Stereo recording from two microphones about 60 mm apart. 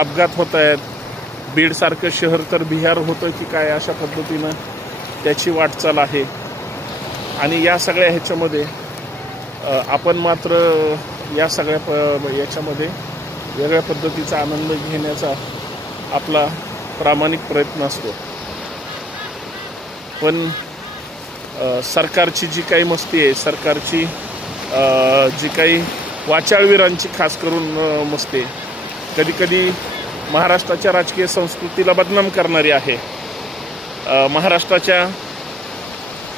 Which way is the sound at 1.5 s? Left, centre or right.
Right.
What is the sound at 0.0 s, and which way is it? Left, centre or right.
Speech, right.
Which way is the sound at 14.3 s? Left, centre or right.
Right.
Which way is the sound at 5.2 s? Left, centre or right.
Right.